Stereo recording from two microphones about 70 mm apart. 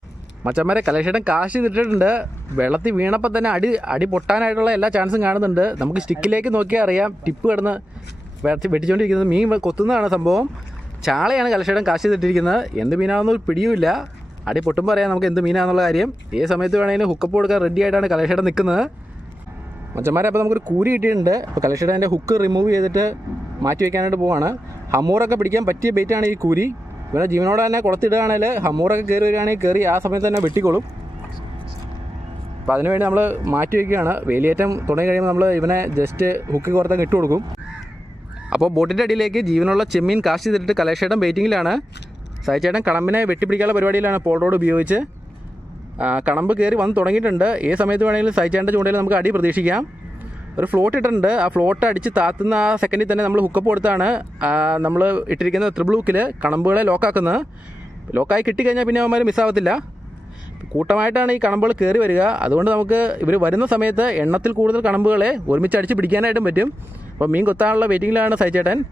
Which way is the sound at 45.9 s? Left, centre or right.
Centre.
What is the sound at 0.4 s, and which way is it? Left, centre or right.
Speech, centre.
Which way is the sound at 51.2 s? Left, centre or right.
Centre.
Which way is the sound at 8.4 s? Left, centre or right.
Centre.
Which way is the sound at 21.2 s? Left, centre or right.
Right.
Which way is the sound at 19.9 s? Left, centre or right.
Right.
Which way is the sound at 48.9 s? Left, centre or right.
Right.